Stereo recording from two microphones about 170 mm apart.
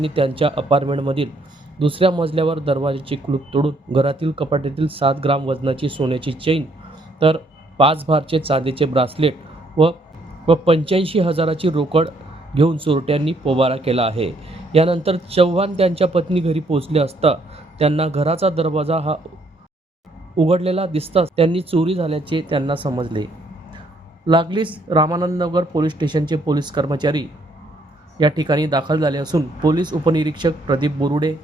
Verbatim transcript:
त्यांच्या अपार्टमेंटमधील दुसऱ्या मजल्यावर दरवाजाची कुलूप तोडून घरातील कपाटातील सात ग्राम वजनाची सोन्याची चेन तर पाच भारचे चांदीचे ब्रासलेट व व पंच्याऐंशी हजाराची रोकड घेऊन चोरट्यांनी पोबारा केला आहे। यानंतर चव्हाण त्यांच्या पत्नी घरी पोहोचले असता त्यांना घराचा दरवाजा हा उघडलेला दिसताच त्यांनी चोरी झाल्याचे त्यांना समजले। लागलीच रामानंदनगर पोलीस स्टेशनचे पोलीस कर्मचारी या ठिकाणी दाखल झाले असून पोलीस उपनिरीक्षक प्रदीप बोरुडे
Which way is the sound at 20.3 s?
35° right (ahead or behind).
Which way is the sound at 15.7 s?
35° right (ahead or behind).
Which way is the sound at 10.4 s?
30° right (ahead or behind).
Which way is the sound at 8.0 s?
30° right (ahead or behind).